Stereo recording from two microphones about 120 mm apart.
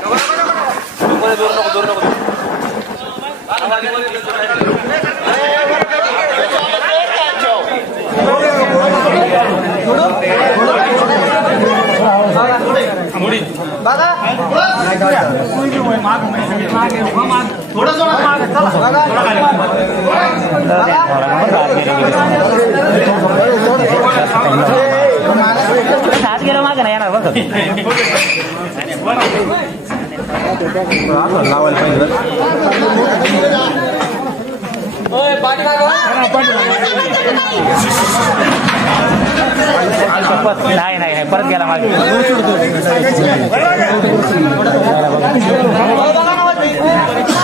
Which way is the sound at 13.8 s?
30° left (ahead or behind).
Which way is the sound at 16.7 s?
Centre (ahead or behind).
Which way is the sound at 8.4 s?
25° left (ahead or behind).